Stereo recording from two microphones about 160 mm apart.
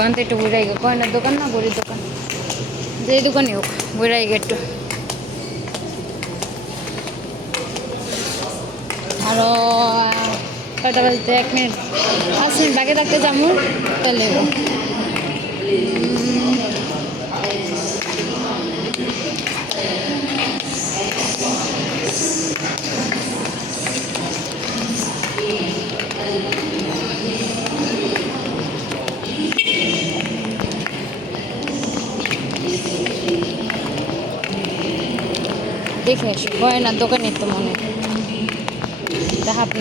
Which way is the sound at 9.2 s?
35° right (ahead or behind).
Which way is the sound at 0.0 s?
80° right.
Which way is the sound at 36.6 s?
35° right (ahead or behind).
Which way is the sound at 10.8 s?
50° right (ahead or behind).